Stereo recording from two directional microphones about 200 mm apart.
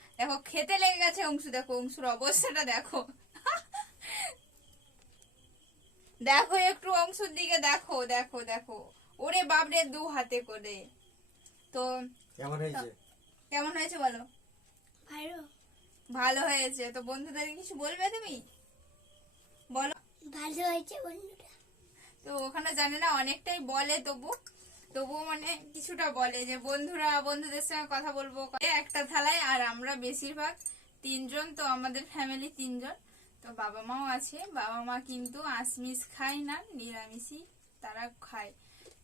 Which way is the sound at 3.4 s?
10° right (ahead or behind).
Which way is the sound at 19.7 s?
5° right (ahead or behind).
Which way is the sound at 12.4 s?
15° left (ahead or behind).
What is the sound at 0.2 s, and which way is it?
A woman's voice, 10° right (ahead or behind).